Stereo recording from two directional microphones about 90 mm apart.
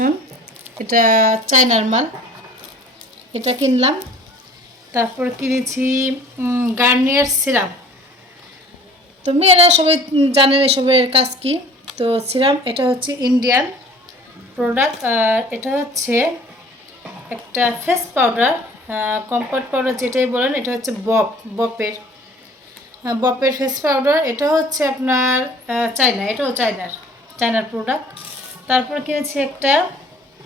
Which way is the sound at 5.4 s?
35° right (ahead or behind).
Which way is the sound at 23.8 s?
35° right (ahead or behind).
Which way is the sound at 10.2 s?
90° right.